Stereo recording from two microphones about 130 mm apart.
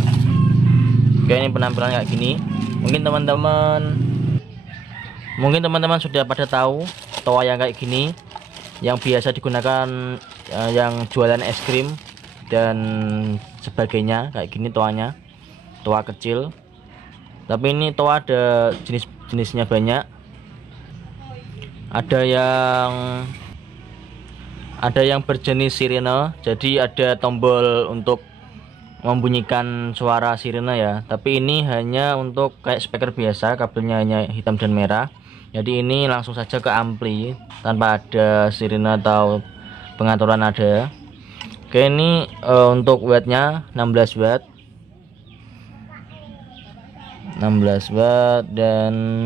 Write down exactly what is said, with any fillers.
Oke, ini penampilan kayak gini. Mungkin teman-teman mungkin teman-teman sudah pada tahu toa yang kayak gini yang biasa digunakan uh, yang jualan es krim dan sebagainya. Kayak gini toanya, toa kecil. Tapi ini toa ada jenis-jenisnya banyak. Ada yang ada yang berjenis sirene, jadi ada tombol untuk membunyikan suara sirene ya. Tapi ini hanya untuk kayak speaker biasa, kabelnya hanya hitam dan merah. Jadi ini langsung saja ke ampli tanpa ada sirene atau pengaturan nada. Oke, ini uh, untuk wattnya enam belas watt dan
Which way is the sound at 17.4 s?
15° right (ahead or behind).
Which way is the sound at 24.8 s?
5° right (ahead or behind).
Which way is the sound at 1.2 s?
5° right (ahead or behind).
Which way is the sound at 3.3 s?
40° right (ahead or behind).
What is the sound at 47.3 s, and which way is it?
Speech, 25° right (ahead or behind).